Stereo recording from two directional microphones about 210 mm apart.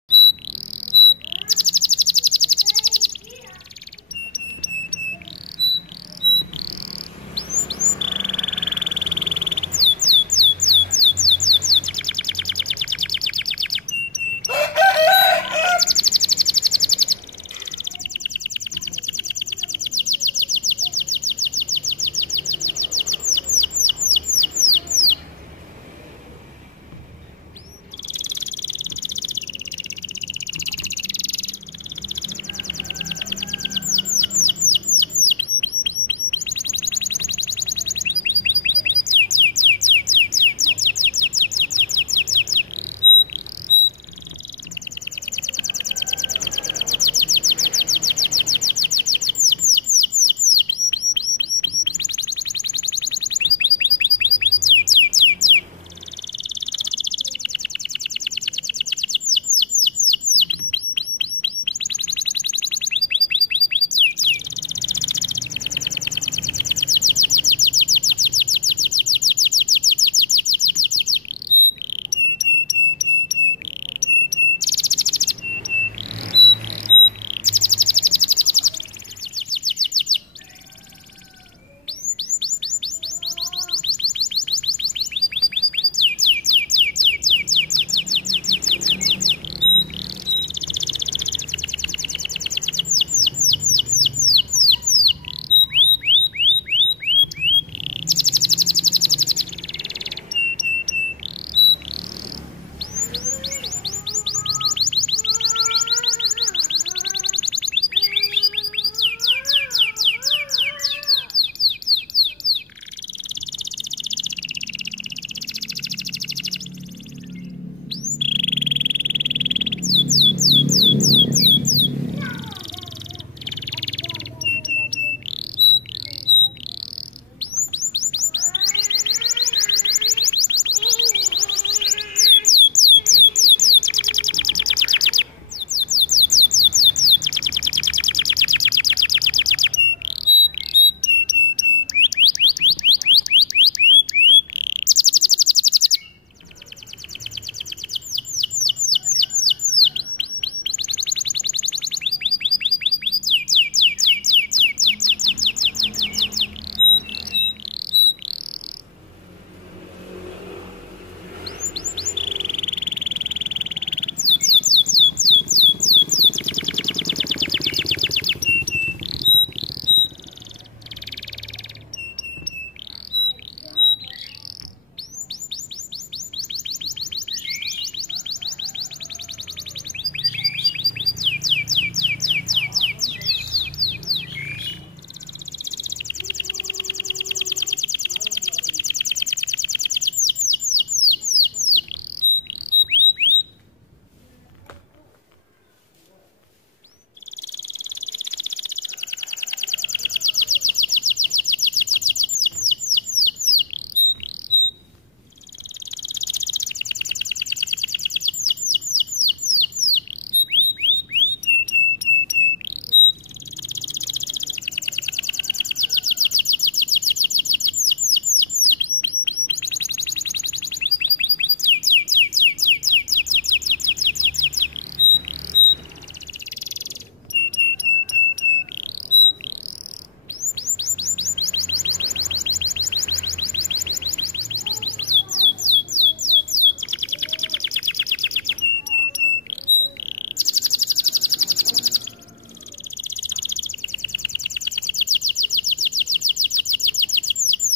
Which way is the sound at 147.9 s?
Centre (ahead or behind).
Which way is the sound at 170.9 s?
Centre (ahead or behind).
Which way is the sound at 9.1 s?
25° right (ahead or behind).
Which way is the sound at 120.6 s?
Centre (ahead or behind).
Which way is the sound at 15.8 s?
5° left (ahead or behind).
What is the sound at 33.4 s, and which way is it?
Music, 10° left (ahead or behind).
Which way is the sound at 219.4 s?
10° left (ahead or behind).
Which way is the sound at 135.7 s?
20° left (ahead or behind).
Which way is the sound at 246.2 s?
10° left (ahead or behind).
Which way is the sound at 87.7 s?
5° left (ahead or behind).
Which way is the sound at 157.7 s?
5° left (ahead or behind).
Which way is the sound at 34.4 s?
10° left (ahead or behind).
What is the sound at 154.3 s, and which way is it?
Bird, 5° left (ahead or behind).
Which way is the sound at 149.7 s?
5° left (ahead or behind).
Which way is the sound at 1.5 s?
5° left (ahead or behind).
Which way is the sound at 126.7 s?
5° left (ahead or behind).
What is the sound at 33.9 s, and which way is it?
Chirp, 10° left (ahead or behind).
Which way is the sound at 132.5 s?
20° left (ahead or behind).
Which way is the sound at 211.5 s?
20° right (ahead or behind).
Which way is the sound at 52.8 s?
20° left (ahead or behind).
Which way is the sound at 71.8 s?
20° left (ahead or behind).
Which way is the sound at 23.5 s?
10° left (ahead or behind).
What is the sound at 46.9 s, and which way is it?
Chirp, 15° left (ahead or behind).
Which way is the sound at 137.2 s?
20° left (ahead or behind).